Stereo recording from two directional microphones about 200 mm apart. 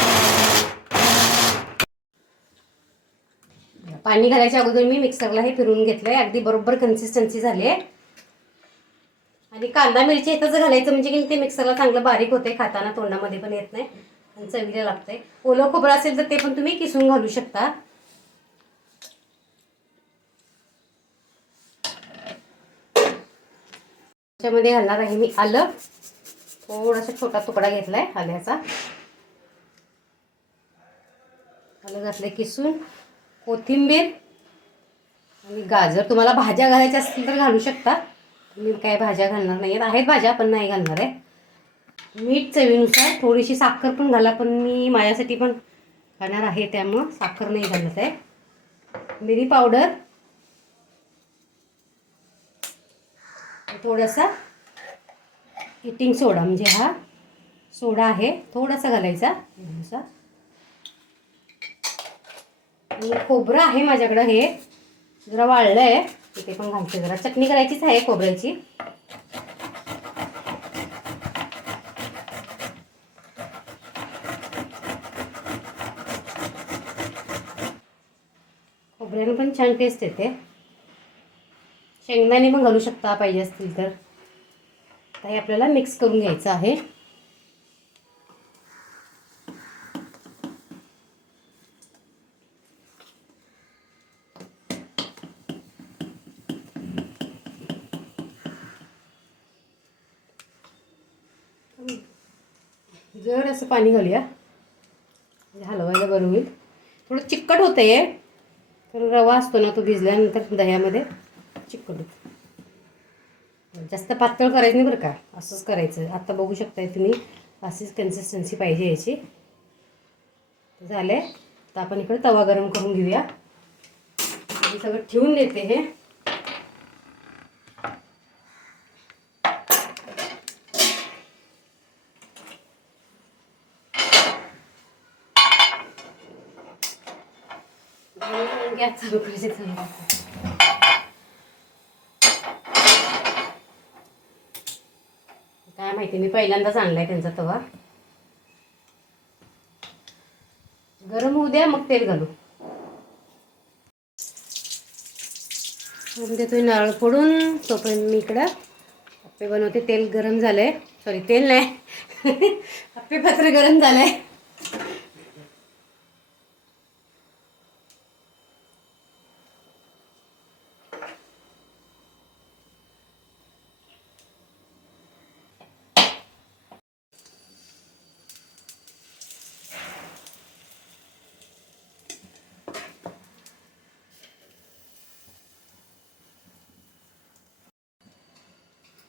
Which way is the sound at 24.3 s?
20° left (ahead or behind).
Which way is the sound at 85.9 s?
30° left (ahead or behind).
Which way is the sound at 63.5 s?
35° left (ahead or behind).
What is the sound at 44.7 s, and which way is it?
A woman's voice, 35° left (ahead or behind).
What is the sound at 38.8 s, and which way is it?
A woman's voice, 20° left (ahead or behind).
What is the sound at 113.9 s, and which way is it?
A woman's voice, 35° left (ahead or behind).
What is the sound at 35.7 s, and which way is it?
A woman's voice, 25° left (ahead or behind).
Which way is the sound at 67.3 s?
30° left (ahead or behind).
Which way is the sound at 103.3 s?
35° left (ahead or behind).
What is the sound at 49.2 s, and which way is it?
A woman's voice, 35° left (ahead or behind).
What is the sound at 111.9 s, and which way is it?
A woman's voice, 35° left (ahead or behind).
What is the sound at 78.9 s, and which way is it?
A woman's voice, 35° left (ahead or behind).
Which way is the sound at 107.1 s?
35° left (ahead or behind).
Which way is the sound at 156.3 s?
Centre (ahead or behind).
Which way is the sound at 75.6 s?
5° left (ahead or behind).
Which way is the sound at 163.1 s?
55° left (ahead or behind).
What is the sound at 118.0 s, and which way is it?
A woman's voice, 35° left (ahead or behind).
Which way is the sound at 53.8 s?
40° left (ahead or behind).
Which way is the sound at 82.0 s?
30° left (ahead or behind).